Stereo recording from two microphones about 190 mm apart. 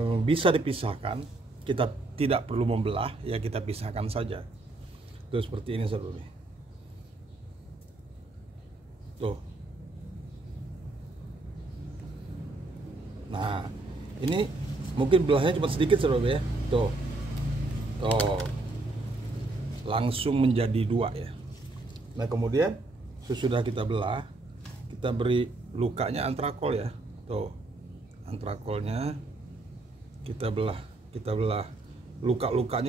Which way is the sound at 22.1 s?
20° right (ahead or behind).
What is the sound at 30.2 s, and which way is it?
Speech, 30° right (ahead or behind).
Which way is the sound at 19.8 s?
30° right (ahead or behind).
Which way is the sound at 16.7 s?
25° right (ahead or behind).